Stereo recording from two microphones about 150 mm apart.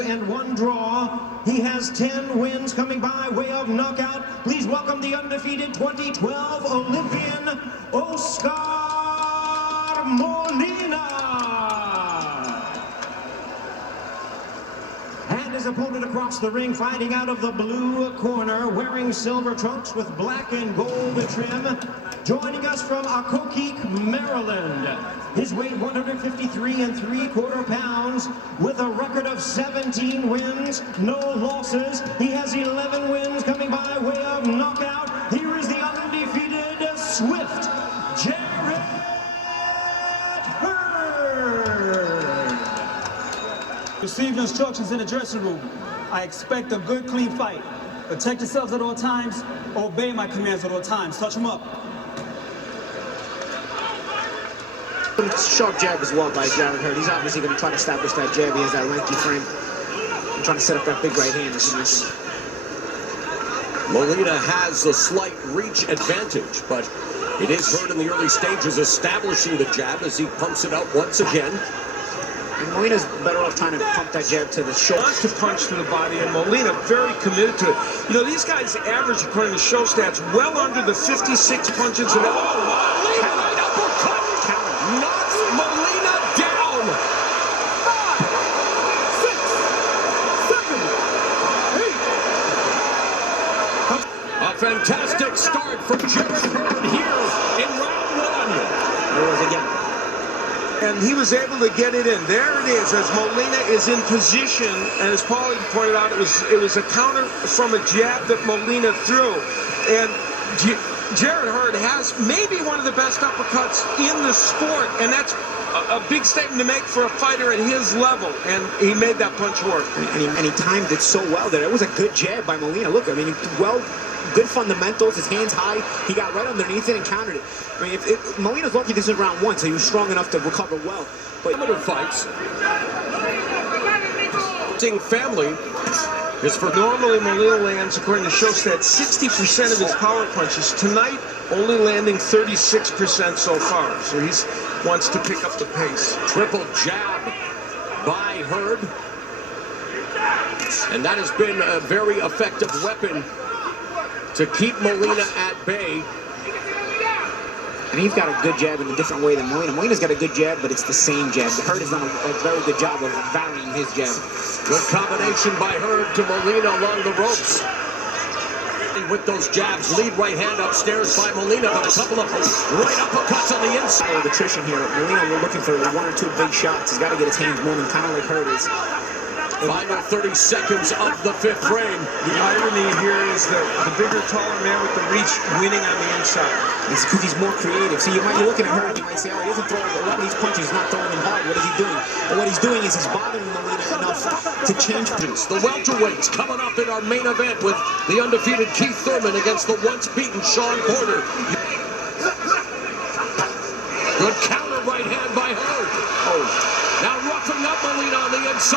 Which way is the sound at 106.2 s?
10° right (ahead or behind).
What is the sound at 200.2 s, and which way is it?
A man's voice, 5° right (ahead or behind).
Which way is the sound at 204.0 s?
Centre (ahead or behind).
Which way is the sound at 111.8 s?
15° left (ahead or behind).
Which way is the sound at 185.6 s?
5° left (ahead or behind).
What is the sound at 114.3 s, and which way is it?
Speech, 10° right (ahead or behind).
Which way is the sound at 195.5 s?
Centre (ahead or behind).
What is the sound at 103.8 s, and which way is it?
Speech, 10° right (ahead or behind).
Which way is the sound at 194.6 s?
15° left (ahead or behind).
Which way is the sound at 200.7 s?
20° left (ahead or behind).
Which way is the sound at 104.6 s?
15° left (ahead or behind).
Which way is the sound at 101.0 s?
15° left (ahead or behind).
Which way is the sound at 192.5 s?
20° left (ahead or behind).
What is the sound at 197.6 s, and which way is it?
A man's voice, centre (ahead or behind).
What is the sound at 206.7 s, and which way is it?
Radio, 20° left (ahead or behind).